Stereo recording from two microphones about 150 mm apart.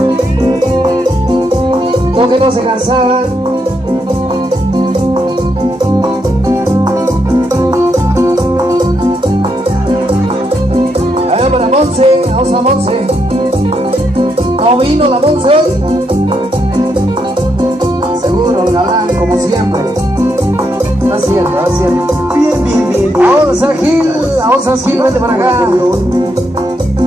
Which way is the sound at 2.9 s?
35° right (ahead or behind).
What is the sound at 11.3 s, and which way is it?
Music, 45° right (ahead or behind).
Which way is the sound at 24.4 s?
15° right (ahead or behind).